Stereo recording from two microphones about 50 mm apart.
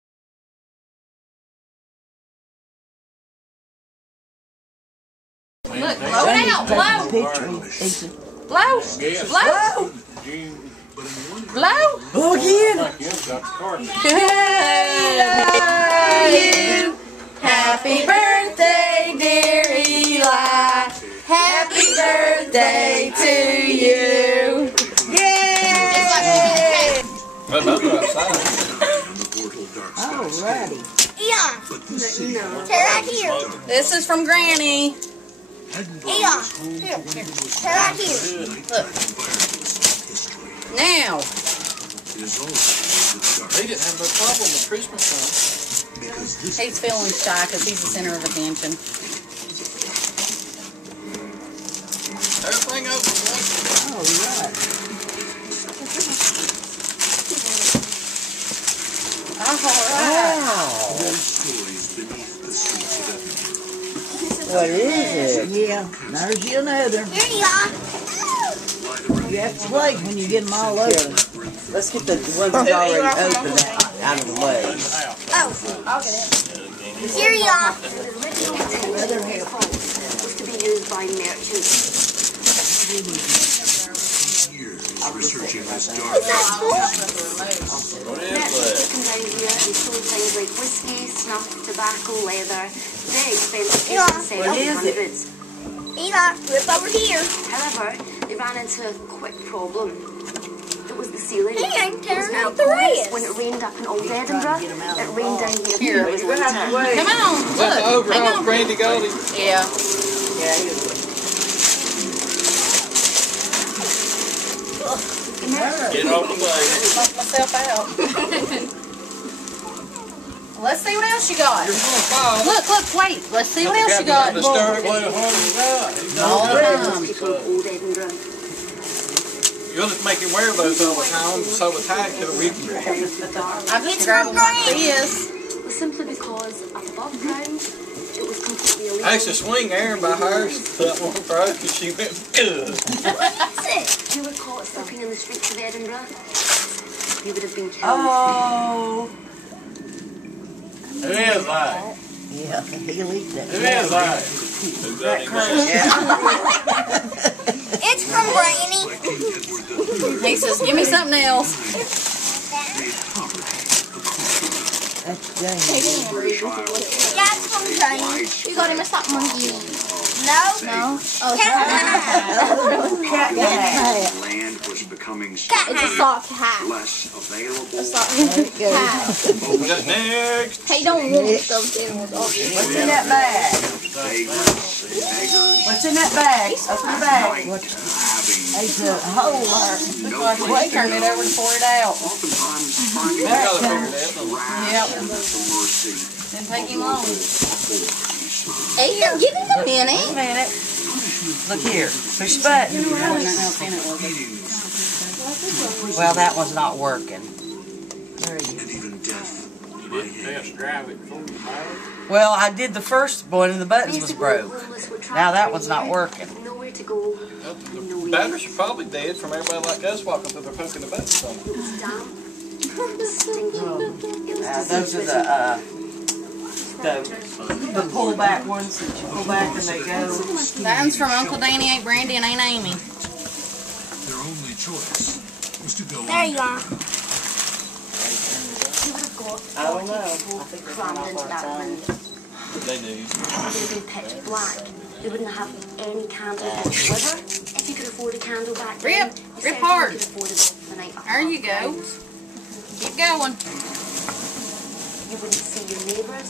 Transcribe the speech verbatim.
Look, blow it out, blow. Blow, blow. Blow. Blow again. Yay! Happy birthday, dear Eli. Happy birthday to you. Yay! Alrighty. Eon. No. Right here. This is from Granny. Eon. Here, here. Right here. Look. Now. They didn't have no problem with Christmas time. He's feeling shy because he's the center of attention. Everything open, boy. Oh, right. What is it? Yeah, there's you another. Here you are. You have to wait when you get them all open. Let's get the ones that already open out of the way. Oh, I'll get it. Here you are. Another hair was to be used by merchants. Researching this dark. Merchants can down here and sold things like whiskey, snuff, tobacco, leather, very expensive pieces of hundreds. Eva, look over here. However, they ran into a quick problem. It was the ceiling. Hey, I'm tearing out the race. When it rained up in old Edinburgh, it rained down here. Here, it was winter. Come on, look. Overall, Brandy Goldie. Yeah. Yeah, he was. Get off the way. Knock myself out. Let's see what else you got. Look, look, wait. Let's see what else you got. All the time. You'll just make him wear those all the time, so tight to the weekend. I'm just grabbing like this. Simply because above ground, it was completely illegal. I used to swing Aaron by hers to that one for her because she went good. What is it? You were caught smoking in the streets of Edinburgh. You would have been killed. Oh. Who is that? Yeah, he leaked that. Who is that? It's from Granny. He says, give me something else. That's James. That's from James. You got him a sock monkey. No. No. Oh, cat. Cat. Land was becoming it's a soft hat. Less available. A soft hat. Next. Hey, don't want those animals. What's in that bag? What's in that bag? What's in the bag? It's a whole lot. We turn it over to pour it out. Yep. Didn't take him long. Hey, give him a minute. Wait a minute. Look here. Push the button. Well, that one's not working. There you go. Well, I did the first one and the buttons was broke. Now that one's not working. The batteries are probably dead from everybody like us walking through there poking the buttons on them. Uh, those are the, uh, the, the pull back ones that you pull back and they go. That one's from Uncle Danny, Aunt Brandy, and Aunt Amy. Their only choice was to go there you are. I don't know. I think crammed into that room. They do. It would have been pitch black. They wouldn't have any candle whatsoever. If you could afford a candle back then, Rip, rip hard. There you go. Keep going. You wouldn't see your neighbours.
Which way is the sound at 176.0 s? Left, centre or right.
Right.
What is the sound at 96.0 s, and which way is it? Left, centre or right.
A child's voice, centre.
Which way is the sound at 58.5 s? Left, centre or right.
Centre.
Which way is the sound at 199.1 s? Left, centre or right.
Right.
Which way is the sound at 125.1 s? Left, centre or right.
Right.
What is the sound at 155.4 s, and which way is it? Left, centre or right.
Speech, right.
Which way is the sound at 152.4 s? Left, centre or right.
Right.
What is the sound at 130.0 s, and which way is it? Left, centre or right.
Speech, centre.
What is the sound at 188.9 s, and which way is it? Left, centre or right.
Speech, right.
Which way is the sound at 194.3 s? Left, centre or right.
Left.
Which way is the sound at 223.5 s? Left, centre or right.
Right.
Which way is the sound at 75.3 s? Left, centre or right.
Centre.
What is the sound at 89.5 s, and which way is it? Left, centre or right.
Speech, centre.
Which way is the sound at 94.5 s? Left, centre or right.
Right.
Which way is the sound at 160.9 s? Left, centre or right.
Right.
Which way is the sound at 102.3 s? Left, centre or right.
Centre.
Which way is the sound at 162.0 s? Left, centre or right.
Centre.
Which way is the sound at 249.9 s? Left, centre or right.
Centre.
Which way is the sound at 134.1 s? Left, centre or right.
Centre.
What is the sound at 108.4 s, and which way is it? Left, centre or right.
Speech, centre.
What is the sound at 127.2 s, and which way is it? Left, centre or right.
Speech, centre.